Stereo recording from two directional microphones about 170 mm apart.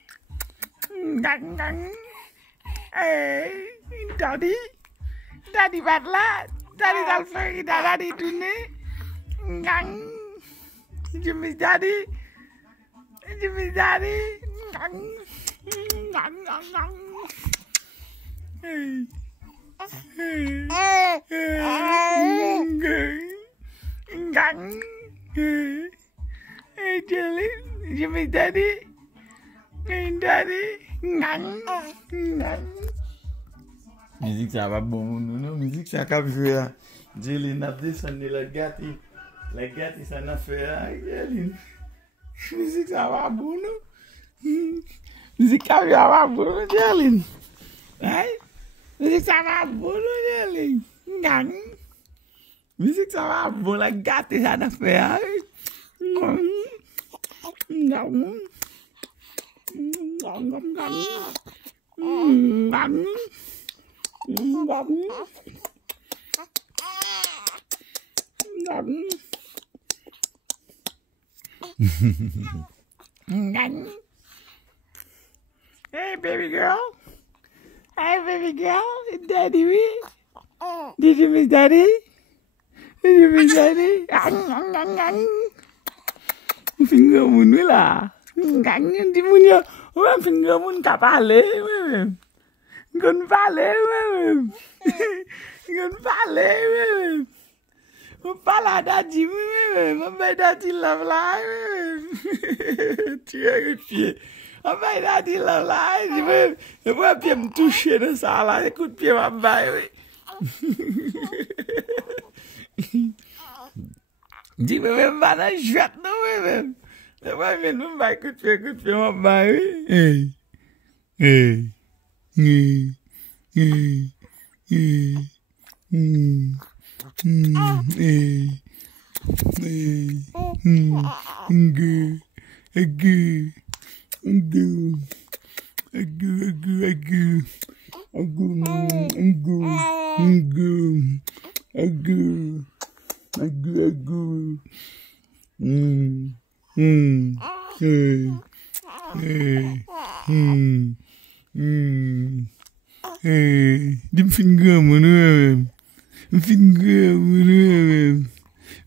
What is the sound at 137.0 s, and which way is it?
Speech, 90° right.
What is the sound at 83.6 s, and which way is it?
Speech, 60° left (ahead or behind).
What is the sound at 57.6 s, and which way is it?
Speech, 80° right.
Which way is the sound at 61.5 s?
35° right (ahead or behind).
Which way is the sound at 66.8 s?
25° right (ahead or behind).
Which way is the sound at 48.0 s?
45° right (ahead or behind).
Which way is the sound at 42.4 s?
60° right (ahead or behind).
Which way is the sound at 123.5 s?
90° right.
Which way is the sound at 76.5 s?
30° left (ahead or behind).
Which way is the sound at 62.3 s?
90° right.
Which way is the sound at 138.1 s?
55° right (ahead or behind).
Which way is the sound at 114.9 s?
55° right (ahead or behind).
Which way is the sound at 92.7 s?
15° left (ahead or behind).